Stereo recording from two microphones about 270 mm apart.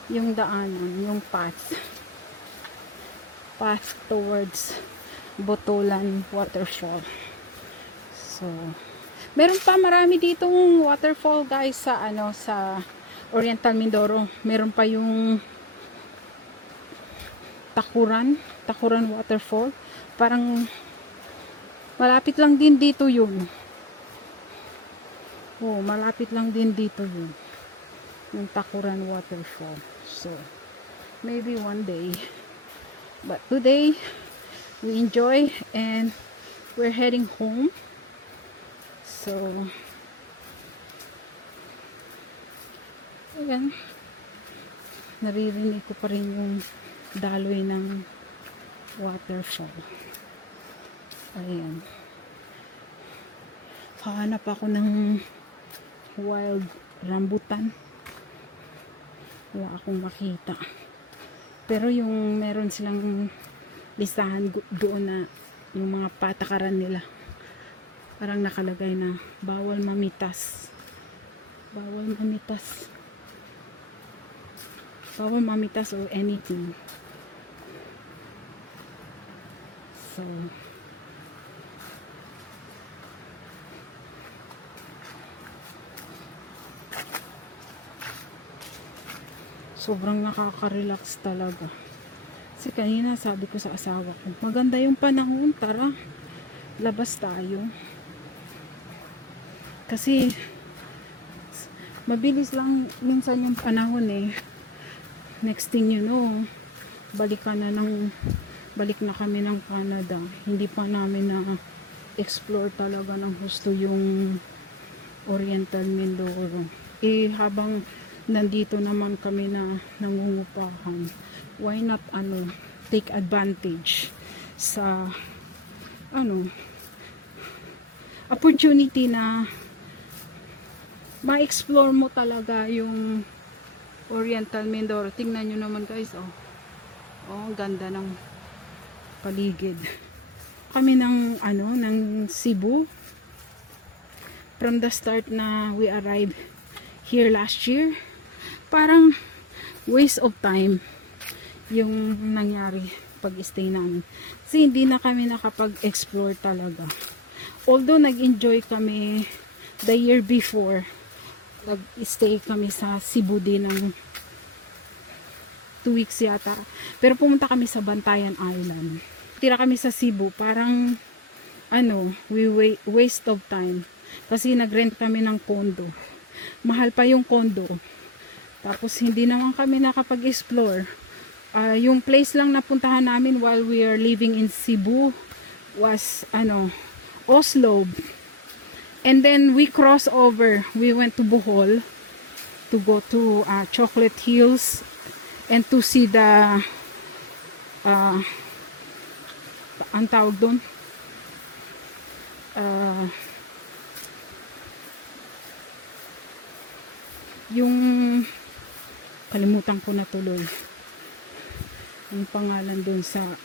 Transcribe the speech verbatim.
yung daanan, yung path. Path towards Botolan Waterfall. So, meron pa marami ditong waterfall guys sa ano sa Oriental Mindoro. Meron pa yung Takuran, Takuran Waterfall. Parang malapit lang din dito yun. Oh, malapit lang din dito yun. Yung Takuran Waterfall. So, maybe one day. But today, we enjoy and we're heading home. So, ayan, naririnig ko pa rin yung daloy ng waterfall. Ayan. Hahanap ako ng wild rambutan. Wala akong makita. Pero yung meron silang listahan doon na yung mga patakaran nila. Parang nakalagay na bawal mamitas. Bawal mamitas. Bawal mamitas or anything. So, sobrang nakaka-relax talaga. Kasi kanina sabi ko sa asawa ko, maganda yung panahon, tara, labas tayo. Kasi mabilis lang minsan yung panahon eh. Next thing you know, balik ka na ng balik na kami ng Canada. Hindi pa namin na explore talaga ng gusto yung Oriental Mindoro. Eh habang nandito naman kami na nangungupahan, why not ano, take advantage sa ano opportunity na ma-explore mo talaga yung Oriental Mindoro. Tingnan nyo naman guys, oh. Oh, ganda ng paligid. Kami ng ano, ng Cebu. From the start na we arrived here last year, parang waste of time yung nangyari pag-stay namin. Kasi hindi na kami nakapag-explore talaga. Although nag-enjoy kami the year before, nag-stay kami sa Cebu din ng two weeks yata. Pero pumunta kami sa Bantayan Island. Tira kami sa Cebu. Parang, ano, we waste of time. Kasi nag-rent kami ng condo. Mahal pa yung condo. Tapos, hindi naman kami nakapag-explore. Uh, yung place lang napuntahan namin while we are living in Cebu was, ano, Oslo. And then we cross over. We went to Bohol to go to uh, Chocolate Hills and to see the uh, ang tawag doon uh, yung kalimutan ko na tuloy ang pangalan doon sa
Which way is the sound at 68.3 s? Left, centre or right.
Left.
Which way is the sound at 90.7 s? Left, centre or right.
Left.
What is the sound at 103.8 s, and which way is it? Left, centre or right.
Speech, left.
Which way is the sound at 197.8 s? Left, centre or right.
Left.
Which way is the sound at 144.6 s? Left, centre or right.
Left.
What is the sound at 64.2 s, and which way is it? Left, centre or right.
Speech, left.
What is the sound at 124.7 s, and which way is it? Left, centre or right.
Speech, left.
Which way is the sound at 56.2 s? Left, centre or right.
Left.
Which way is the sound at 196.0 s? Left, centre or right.
Left.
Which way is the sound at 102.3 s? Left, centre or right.
Left.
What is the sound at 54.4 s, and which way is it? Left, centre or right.
Speech, left.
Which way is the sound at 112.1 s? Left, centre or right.
Left.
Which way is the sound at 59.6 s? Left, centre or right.
Left.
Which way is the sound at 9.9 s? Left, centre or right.
Centre.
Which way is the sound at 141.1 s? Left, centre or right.
Left.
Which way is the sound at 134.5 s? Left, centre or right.
Centre.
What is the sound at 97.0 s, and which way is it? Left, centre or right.
Speech, left.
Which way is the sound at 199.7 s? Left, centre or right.
Left.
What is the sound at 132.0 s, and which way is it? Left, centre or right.
Speech, left.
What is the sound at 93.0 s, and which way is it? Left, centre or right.
Speech, left.